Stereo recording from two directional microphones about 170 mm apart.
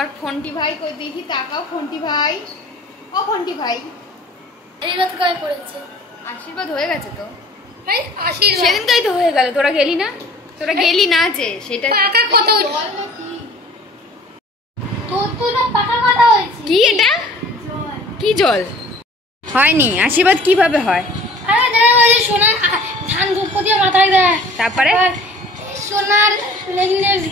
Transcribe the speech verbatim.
और फंटी भाई को देखी ताकाओ फंटी भाई ओ फंटी भाई आशीर्वाद कय पड़ेছে आशीर्वाद হয়ে গেছে তো ভাই आशीर्वाद সেদিন কই তো হয়ে গেল তোরা গেলি না তোরা গেলি না যে সেটা পাকা কথা জল নাকি তোর তো না পাকা কথা হইছে কি এটা জল কি জল হয়নি आशीर्वाद কিভাবে হয় আরে জানা ভাই সোনা ধান ধূপ দিয়ে মাথায় দেয় তারপরে সোনার লেগিনের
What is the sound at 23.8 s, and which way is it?
Child singing, 10° right (ahead or behind).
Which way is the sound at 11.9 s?
65° right (ahead or behind).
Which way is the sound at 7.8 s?
65° right (ahead or behind).